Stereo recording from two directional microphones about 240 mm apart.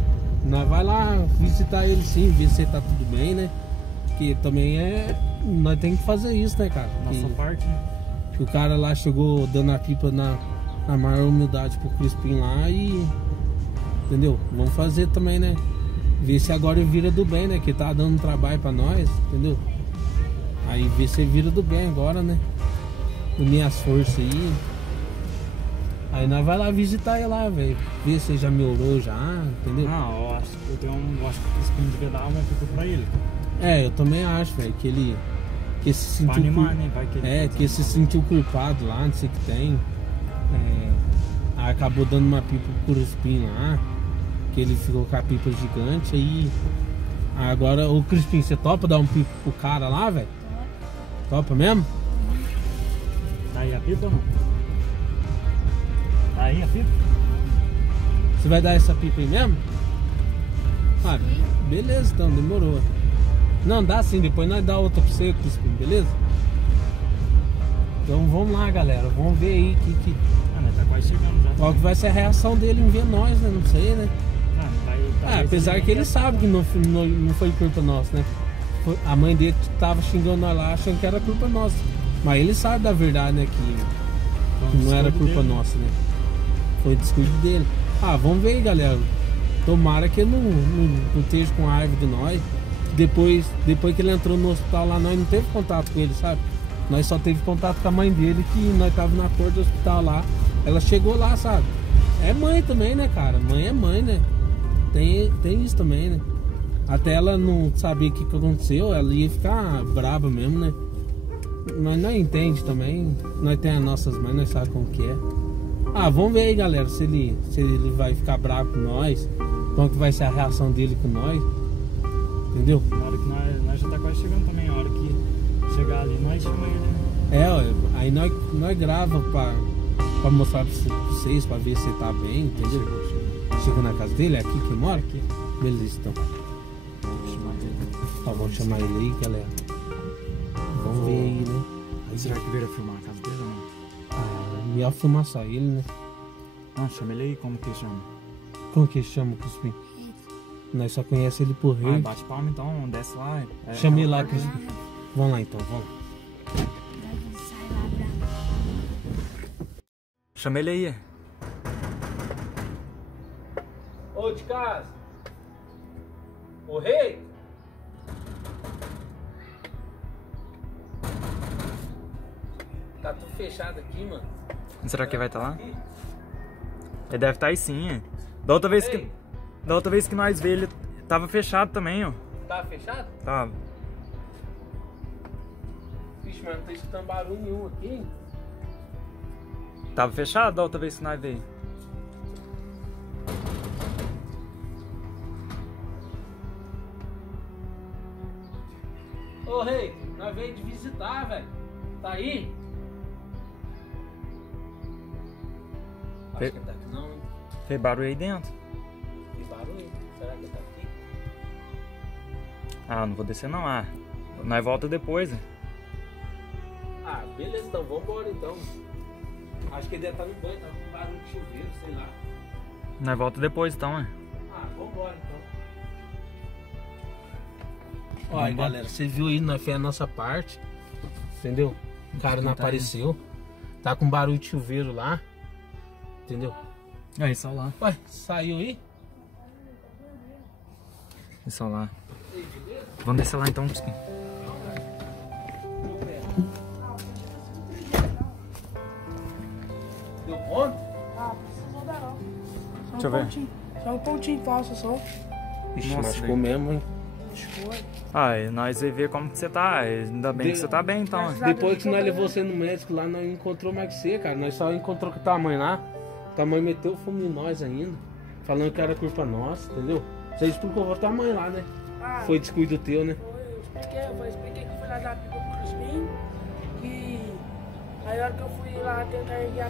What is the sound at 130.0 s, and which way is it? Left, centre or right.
Music, centre.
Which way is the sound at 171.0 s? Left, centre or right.
Centre.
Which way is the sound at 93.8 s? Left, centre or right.
Centre.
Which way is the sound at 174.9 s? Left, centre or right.
Centre.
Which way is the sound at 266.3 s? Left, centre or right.
Right.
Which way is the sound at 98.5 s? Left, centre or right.
Centre.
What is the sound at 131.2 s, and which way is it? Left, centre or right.
Speech, centre.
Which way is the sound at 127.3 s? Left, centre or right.
Centre.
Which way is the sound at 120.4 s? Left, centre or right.
Centre.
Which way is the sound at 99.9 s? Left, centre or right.
Centre.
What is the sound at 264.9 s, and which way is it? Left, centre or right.
Speech, centre.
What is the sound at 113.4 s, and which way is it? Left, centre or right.
Speech, centre.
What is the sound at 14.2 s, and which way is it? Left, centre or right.
Speech, centre.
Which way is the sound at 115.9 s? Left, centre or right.
Centre.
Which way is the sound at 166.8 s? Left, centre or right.
Centre.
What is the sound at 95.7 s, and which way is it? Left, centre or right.
Speech, centre.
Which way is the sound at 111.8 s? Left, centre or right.
Centre.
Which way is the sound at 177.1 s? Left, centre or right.
Centre.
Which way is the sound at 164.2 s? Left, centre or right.
Centre.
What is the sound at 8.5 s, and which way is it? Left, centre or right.
Speech, centre.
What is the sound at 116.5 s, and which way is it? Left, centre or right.
Speech, centre.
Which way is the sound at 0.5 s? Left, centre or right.
Centre.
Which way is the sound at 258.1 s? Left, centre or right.
Centre.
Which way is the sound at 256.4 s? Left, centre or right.
Centre.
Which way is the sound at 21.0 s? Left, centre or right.
Centre.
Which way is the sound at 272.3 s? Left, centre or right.
Right.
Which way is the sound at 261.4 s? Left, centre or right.
Right.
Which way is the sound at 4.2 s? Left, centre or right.
Centre.